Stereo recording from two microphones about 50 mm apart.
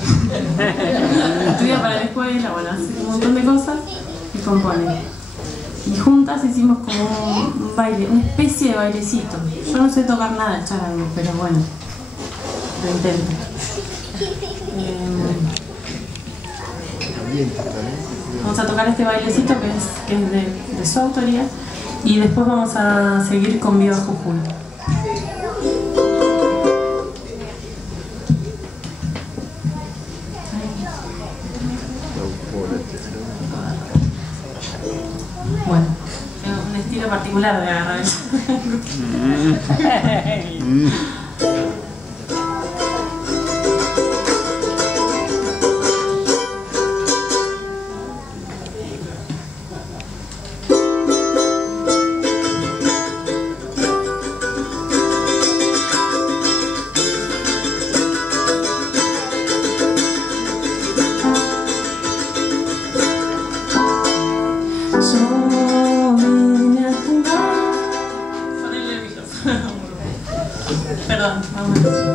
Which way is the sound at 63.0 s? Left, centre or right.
Centre.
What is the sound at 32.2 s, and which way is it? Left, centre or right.
Vehicle, centre.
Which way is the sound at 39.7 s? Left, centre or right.
Left.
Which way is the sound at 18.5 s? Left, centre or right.
Centre.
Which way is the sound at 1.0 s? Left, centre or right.
Centre.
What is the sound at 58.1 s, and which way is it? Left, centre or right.
Music, left.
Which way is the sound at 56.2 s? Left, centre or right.
Left.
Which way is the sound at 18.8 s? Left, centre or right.
Centre.